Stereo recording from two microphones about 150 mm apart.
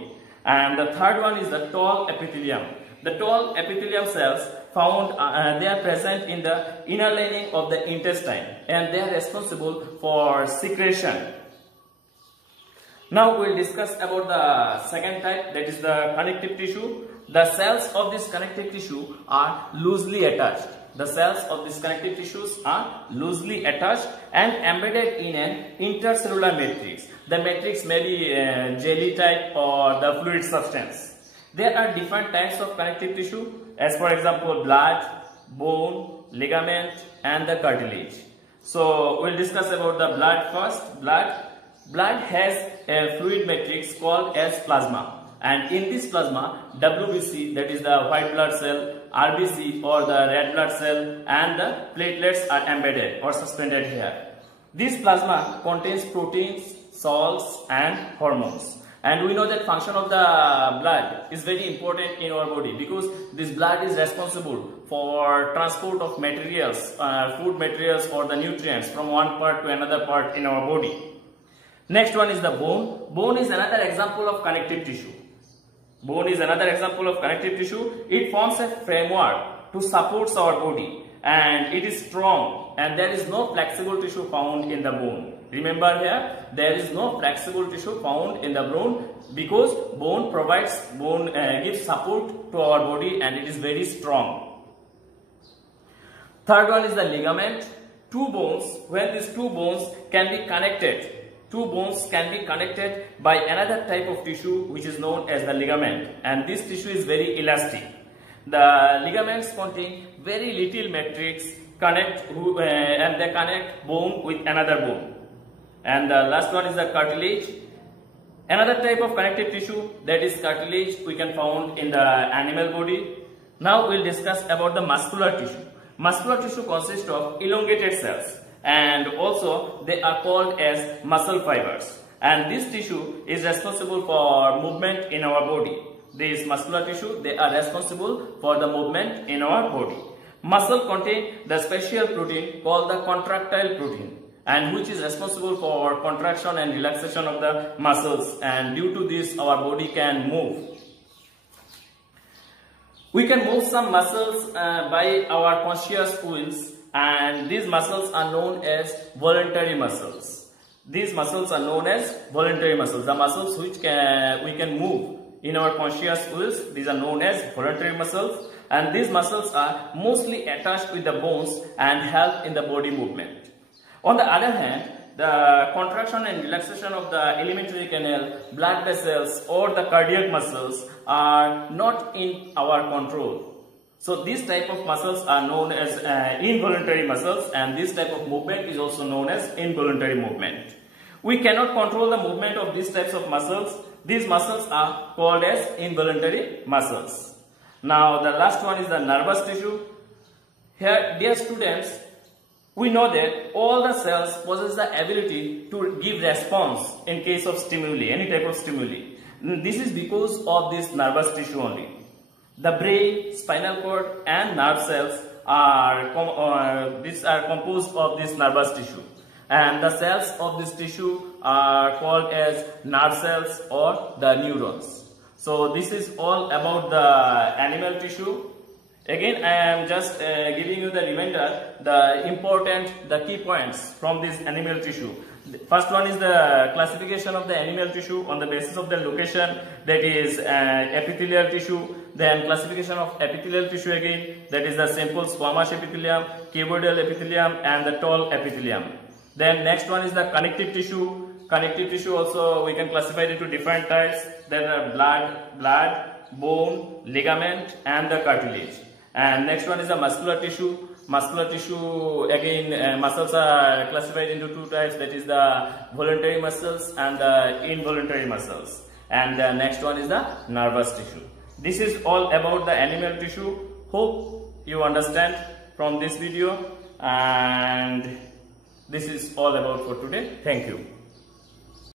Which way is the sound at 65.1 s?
15° right (ahead or behind).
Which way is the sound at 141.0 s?
15° right (ahead or behind).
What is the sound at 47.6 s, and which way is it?
A man's voice, 15° right (ahead or behind).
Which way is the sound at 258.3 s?
20° right (ahead or behind).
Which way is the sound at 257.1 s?
10° right (ahead or behind).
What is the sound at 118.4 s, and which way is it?
A man's voice, 10° right (ahead or behind).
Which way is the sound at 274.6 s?
20° right (ahead or behind).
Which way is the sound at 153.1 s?
25° right (ahead or behind).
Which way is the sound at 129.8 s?
20° right (ahead or behind).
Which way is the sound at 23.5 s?
15° right (ahead or behind).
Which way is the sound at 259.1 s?
20° right (ahead or behind).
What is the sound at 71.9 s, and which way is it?
A man's voice, 15° right (ahead or behind).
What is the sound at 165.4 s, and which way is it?
A man's voice, 20° right (ahead or behind).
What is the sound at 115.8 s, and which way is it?
A man's voice, 10° right (ahead or behind).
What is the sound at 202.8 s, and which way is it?
A man's voice, 20° right (ahead or behind).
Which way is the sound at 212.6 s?
20° right (ahead or behind).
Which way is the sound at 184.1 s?
20° right (ahead or behind).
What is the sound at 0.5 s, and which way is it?
A man's voice, 20° right (ahead or behind).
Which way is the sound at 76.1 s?
15° right (ahead or behind).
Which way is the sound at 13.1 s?
15° right (ahead or behind).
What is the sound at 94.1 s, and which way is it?
A man's voice, 15° right (ahead or behind).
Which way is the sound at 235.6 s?
20° right (ahead or behind).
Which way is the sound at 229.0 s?
10° right (ahead or behind).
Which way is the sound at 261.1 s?
25° right (ahead or behind).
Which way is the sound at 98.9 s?
15° right (ahead or behind).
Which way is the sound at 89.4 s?
20° right (ahead or behind).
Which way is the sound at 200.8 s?
20° right (ahead or behind).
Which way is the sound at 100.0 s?
15° right (ahead or behind).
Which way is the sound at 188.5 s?
20° right (ahead or behind).